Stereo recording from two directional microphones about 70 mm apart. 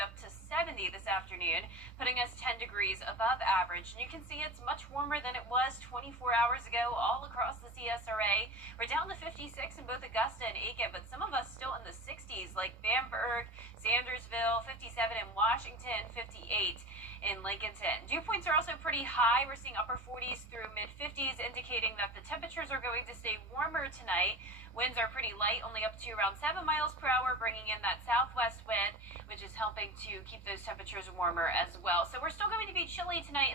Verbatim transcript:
up to seventy this afternoon, putting us ten degrees above average. And you can see it's much warmer than it was twenty-four hours ago all across the C S R A. We're down to fifty-six in both Augusta and Aiken, but some of us still in the sixties, like Bamberg, Sandersville, fifty-seven in Washington, fifty-eight in Lincolnton. Dew points are also pretty high. We're seeing upper forties through mid fifties, indicating that the temperatures are going to stay warmer tonight. Winds are pretty light, only up to around seven miles per hour, bringing in that southwest wind, which is helping to keep those temperatures warmer as well. So we're still going to be chilly tonight.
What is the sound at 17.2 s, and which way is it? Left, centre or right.
A woman's voice, left.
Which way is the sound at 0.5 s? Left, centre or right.
Centre.